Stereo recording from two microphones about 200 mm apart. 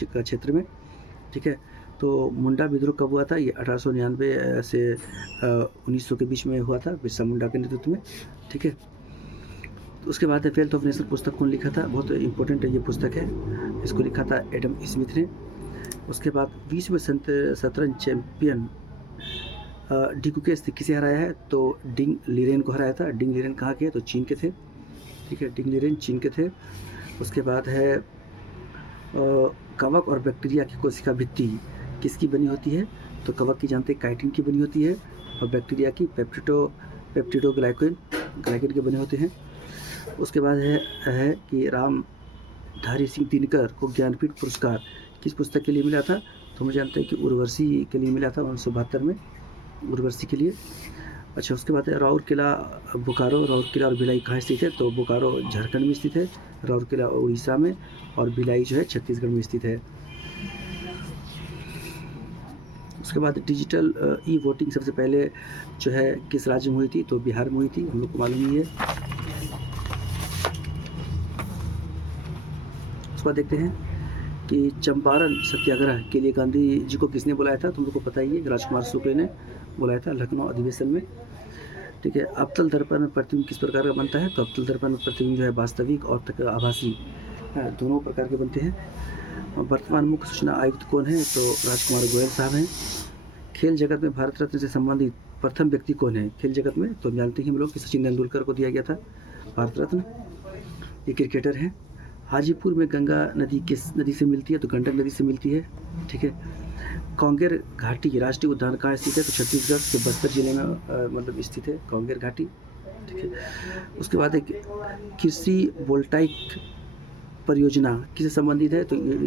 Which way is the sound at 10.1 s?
55° right (ahead or behind).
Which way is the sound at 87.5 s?
45° right (ahead or behind).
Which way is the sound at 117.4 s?
50° right (ahead or behind).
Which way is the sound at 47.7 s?
55° right (ahead or behind).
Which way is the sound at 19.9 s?
50° right (ahead or behind).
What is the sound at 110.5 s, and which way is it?
Speech, 45° right (ahead or behind).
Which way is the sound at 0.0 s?
55° right (ahead or behind).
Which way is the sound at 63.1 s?
55° right (ahead or behind).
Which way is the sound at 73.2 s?
50° right (ahead or behind).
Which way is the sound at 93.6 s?
55° right (ahead or behind).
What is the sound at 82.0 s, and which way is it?
Speech, 55° right (ahead or behind).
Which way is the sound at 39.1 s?
55° right (ahead or behind).